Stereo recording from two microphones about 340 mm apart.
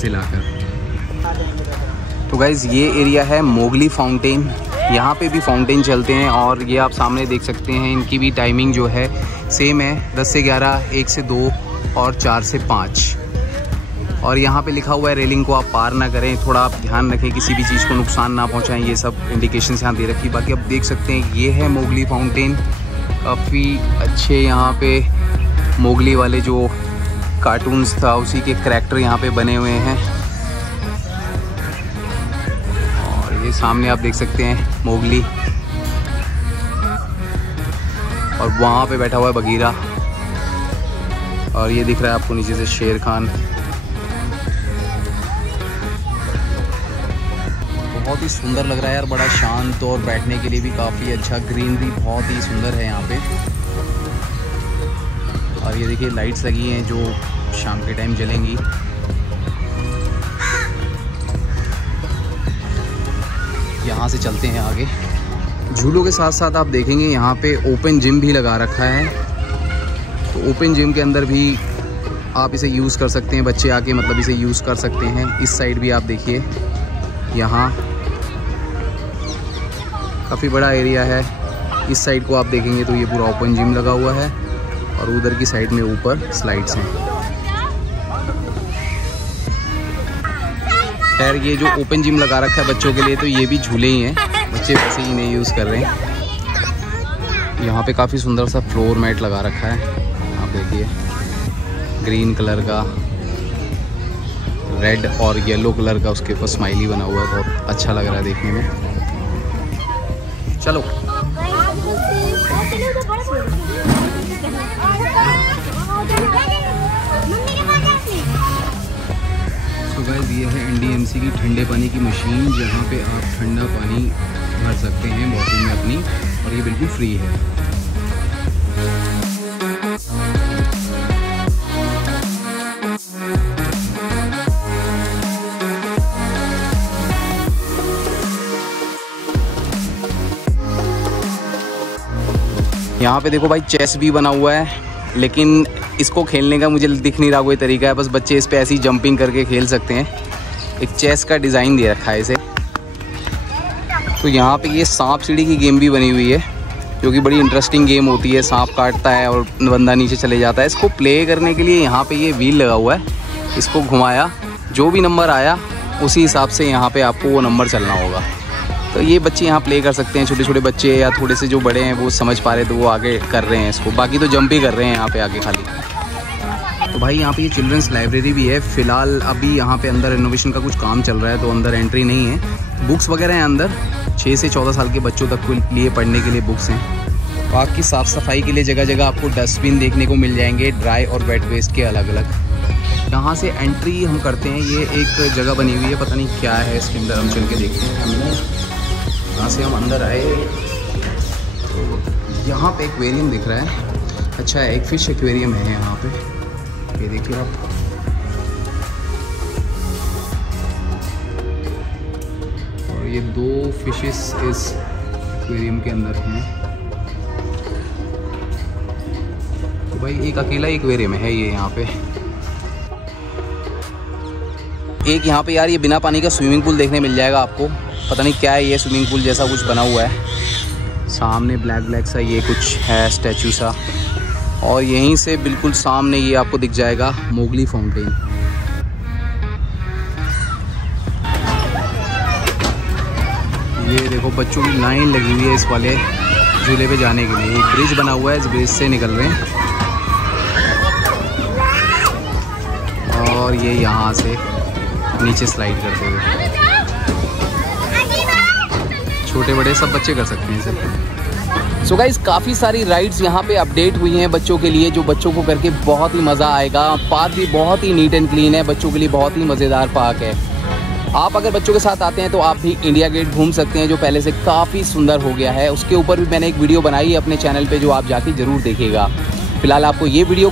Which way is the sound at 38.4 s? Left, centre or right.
Centre.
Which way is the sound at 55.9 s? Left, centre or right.
Centre.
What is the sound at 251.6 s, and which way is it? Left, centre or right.
Children playing, centre.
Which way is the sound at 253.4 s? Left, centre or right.
Centre.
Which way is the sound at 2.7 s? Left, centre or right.
Centre.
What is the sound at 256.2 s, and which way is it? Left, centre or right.
Music, left.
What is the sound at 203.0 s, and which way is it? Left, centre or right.
Speech, centre.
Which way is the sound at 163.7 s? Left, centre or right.
Centre.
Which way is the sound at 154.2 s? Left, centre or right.
Centre.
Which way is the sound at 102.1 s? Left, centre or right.
Centre.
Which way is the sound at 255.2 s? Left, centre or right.
Centre.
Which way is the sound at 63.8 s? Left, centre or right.
Centre.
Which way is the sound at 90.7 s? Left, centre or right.
Centre.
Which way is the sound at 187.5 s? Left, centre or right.
Centre.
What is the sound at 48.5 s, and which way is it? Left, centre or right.
Speech, centre.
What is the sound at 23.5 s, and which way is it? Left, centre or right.
Speech, centre.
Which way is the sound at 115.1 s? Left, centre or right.
Centre.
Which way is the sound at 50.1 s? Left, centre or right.
Centre.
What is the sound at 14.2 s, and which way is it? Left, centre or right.
Speech, centre.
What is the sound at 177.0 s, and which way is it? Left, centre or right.
Speech, centre.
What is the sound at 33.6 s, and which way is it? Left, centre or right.
Speech, centre.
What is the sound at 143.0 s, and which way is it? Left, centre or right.
Speech, centre.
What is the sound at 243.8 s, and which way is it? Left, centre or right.
Speech, centre.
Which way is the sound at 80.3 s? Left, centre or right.
Centre.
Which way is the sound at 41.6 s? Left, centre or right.
Centre.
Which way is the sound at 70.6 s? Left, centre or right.
Centre.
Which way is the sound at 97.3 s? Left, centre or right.
Centre.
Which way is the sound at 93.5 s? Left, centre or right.
Centre.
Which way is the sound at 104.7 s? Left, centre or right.
Centre.